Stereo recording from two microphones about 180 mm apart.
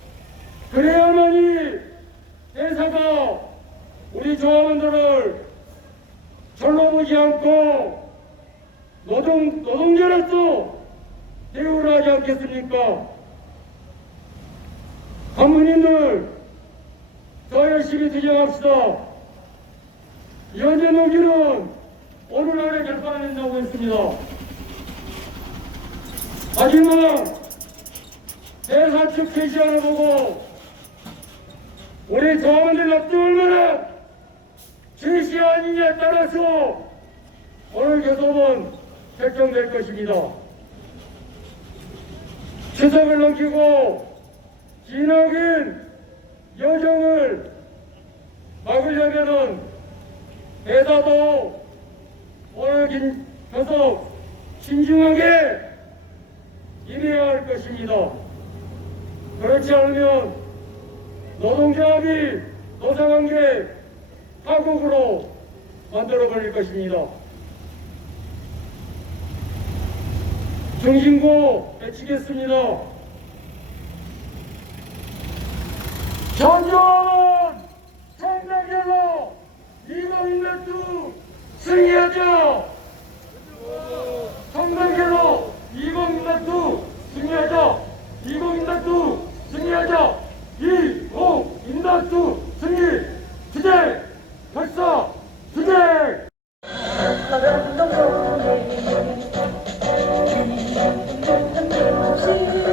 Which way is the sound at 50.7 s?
70° right (ahead or behind).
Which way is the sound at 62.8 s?
65° right (ahead or behind).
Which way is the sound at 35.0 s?
65° right (ahead or behind).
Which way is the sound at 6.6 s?
65° right (ahead or behind).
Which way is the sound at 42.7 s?
70° right (ahead or behind).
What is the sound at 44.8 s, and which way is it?
A man's voice, 65° right (ahead or behind).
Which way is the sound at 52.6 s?
70° right (ahead or behind).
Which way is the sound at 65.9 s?
60° right (ahead or behind).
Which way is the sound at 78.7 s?
55° left (ahead or behind).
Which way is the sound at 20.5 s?
60° right (ahead or behind).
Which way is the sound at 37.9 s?
65° right (ahead or behind).